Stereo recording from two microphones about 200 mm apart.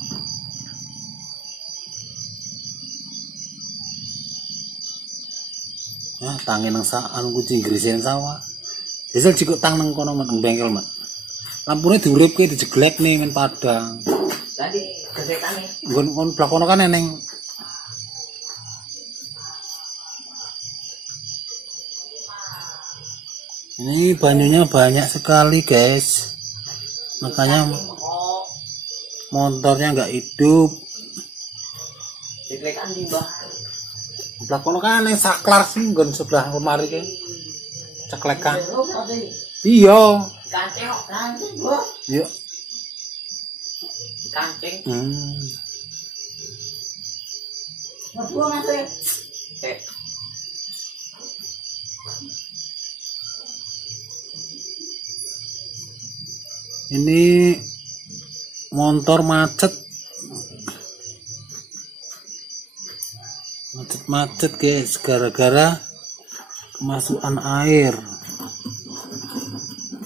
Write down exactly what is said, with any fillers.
Ya, tangin nang sa anu kucing grisen sawah. Desel jikuk tang nang kono men bengkel men. Lampune diuripke dijeglek nih men padang. Tadi kesetane. Nggon kon blakono kan eneng. Ini banyunya banyak sekali, guys. Makanya motornya nggak hidup. Jeglekan di bawah. Blakono kan yang saklar sih, nggon sebelah lemari kan, ceklekan. Iya. Kancing, kancing, bro. Iya. Kancing. Hmm. Mau nanti. Eh. Ini motor macet. Macet-macet guys, gara-gara kemasukan air.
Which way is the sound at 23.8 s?
20° right (ahead or behind).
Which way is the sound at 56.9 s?
5° right (ahead or behind).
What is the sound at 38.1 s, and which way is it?
Speech, 5° left (ahead or behind).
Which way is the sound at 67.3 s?
10° right (ahead or behind).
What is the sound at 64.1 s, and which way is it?
Speech, 25° right (ahead or behind).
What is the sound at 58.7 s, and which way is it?
Speech, 5° right (ahead or behind).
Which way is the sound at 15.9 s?
10° right (ahead or behind).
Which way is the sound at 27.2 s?
20° right (ahead or behind).